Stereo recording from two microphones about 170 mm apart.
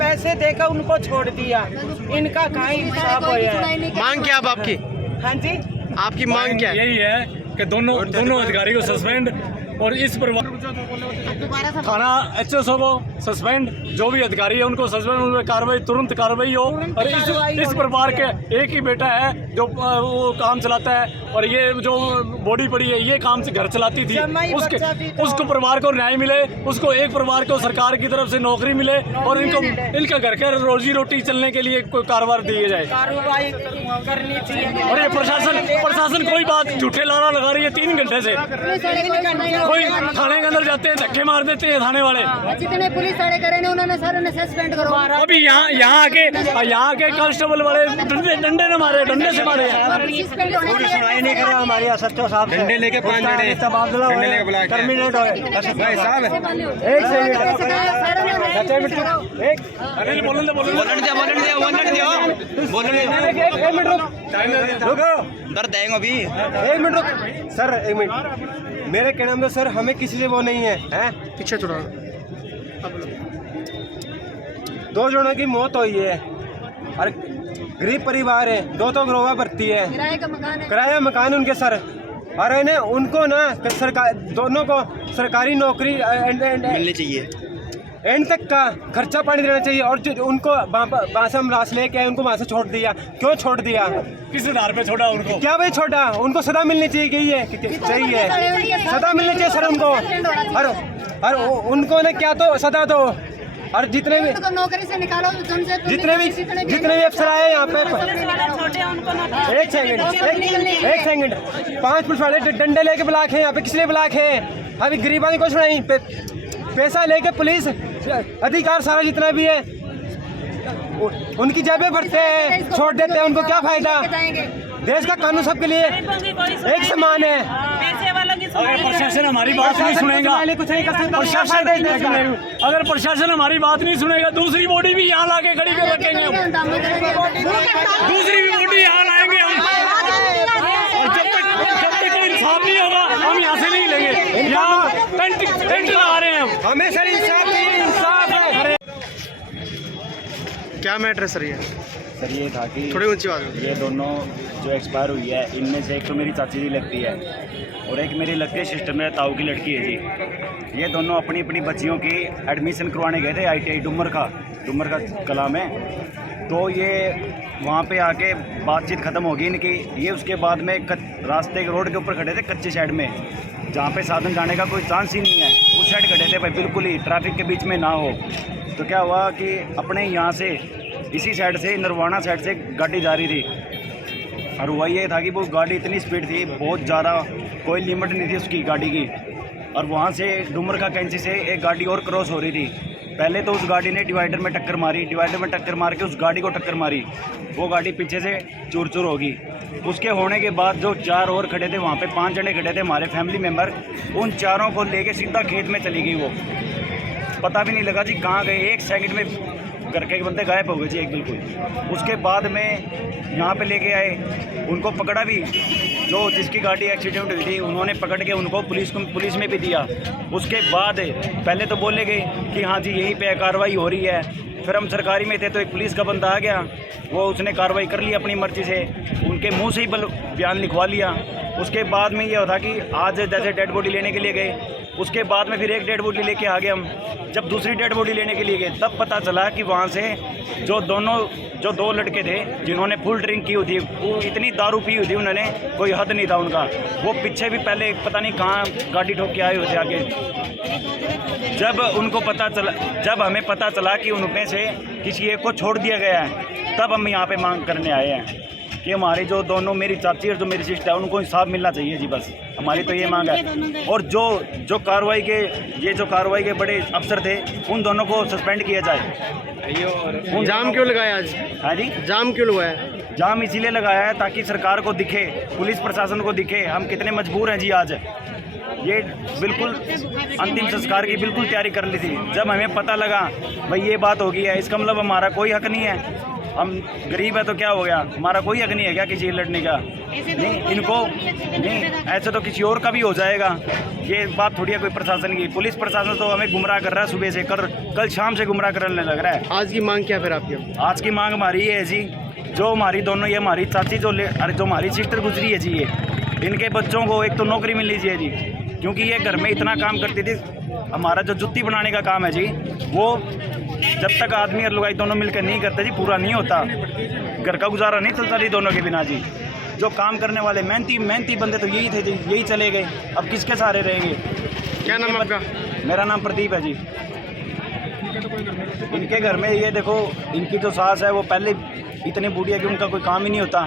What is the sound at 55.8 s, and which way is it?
Speech, 85° right.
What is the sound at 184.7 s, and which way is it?
Speech, 20° right (ahead or behind).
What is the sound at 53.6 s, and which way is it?
Speech, 25° right (ahead or behind).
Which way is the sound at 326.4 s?
35° right (ahead or behind).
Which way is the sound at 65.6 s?
45° right (ahead or behind).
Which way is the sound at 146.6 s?
55° right (ahead or behind).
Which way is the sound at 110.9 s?
15° right (ahead or behind).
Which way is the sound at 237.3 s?
25° right (ahead or behind).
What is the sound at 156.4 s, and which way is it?
A man's voice, 20° right (ahead or behind).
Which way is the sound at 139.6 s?
30° right (ahead or behind).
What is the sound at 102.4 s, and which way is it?
A man's voice, 25° right (ahead or behind).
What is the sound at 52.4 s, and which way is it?
A man's voice, 70° right (ahead or behind).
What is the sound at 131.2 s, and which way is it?
A man's voice, 20° right (ahead or behind).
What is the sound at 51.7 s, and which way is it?
Speech, 20° right (ahead or behind).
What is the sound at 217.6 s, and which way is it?
A man's voice, 10° right (ahead or behind).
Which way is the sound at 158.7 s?
Centre (ahead or behind).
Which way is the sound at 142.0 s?
50° right (ahead or behind).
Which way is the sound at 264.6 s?
10° right (ahead or behind).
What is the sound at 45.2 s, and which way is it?
A man's voice, 90° right.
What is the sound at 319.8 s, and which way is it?
A man's voice, 30° right (ahead or behind).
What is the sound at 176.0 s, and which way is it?
Speech, 5° right (ahead or behind).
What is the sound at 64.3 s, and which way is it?
A man's voice, 70° right (ahead or behind).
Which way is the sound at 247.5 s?
Centre (ahead or behind).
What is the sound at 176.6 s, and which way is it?
Speech, 15° right (ahead or behind).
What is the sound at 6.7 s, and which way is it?
Speech, 90° right.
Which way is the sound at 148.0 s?
35° right (ahead or behind).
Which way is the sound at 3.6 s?
5° left (ahead or behind).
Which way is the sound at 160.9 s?
15° right (ahead or behind).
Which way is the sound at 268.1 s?
20° right (ahead or behind).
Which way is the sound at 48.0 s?
20° right (ahead or behind).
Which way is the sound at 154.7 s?
25° right (ahead or behind).